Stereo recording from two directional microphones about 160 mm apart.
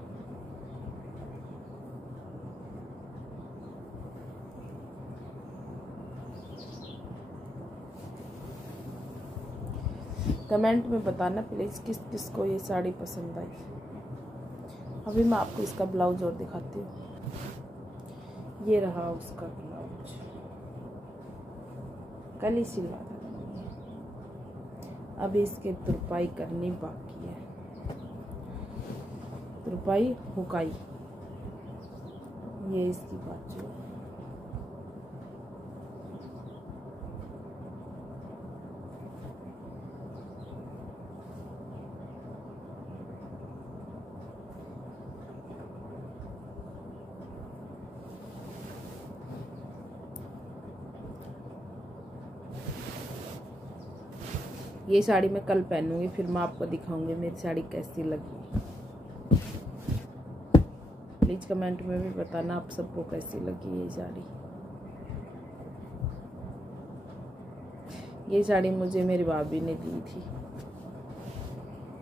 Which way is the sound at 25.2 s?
10° right (ahead or behind).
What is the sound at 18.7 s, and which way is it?
A woman's voice, 10° right (ahead or behind).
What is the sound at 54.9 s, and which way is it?
Speech, 5° right (ahead or behind).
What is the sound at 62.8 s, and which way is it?
Speech, 5° left (ahead or behind).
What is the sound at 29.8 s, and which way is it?
A woman's voice, 5° right (ahead or behind).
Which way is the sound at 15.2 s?
5° right (ahead or behind).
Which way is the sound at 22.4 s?
15° right (ahead or behind).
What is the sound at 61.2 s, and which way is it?
A woman's voice, centre (ahead or behind).